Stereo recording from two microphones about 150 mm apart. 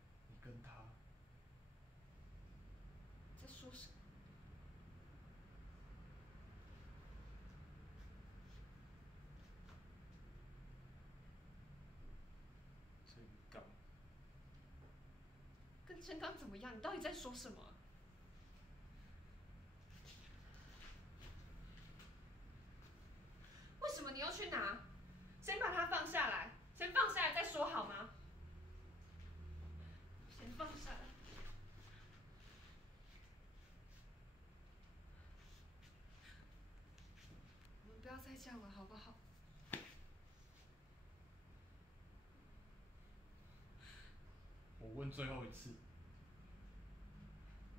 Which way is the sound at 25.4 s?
15° right (ahead or behind).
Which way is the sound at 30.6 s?
Centre (ahead or behind).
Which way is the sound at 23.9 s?
25° right (ahead or behind).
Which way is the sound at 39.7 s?
10° left (ahead or behind).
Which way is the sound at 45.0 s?
10° right (ahead or behind).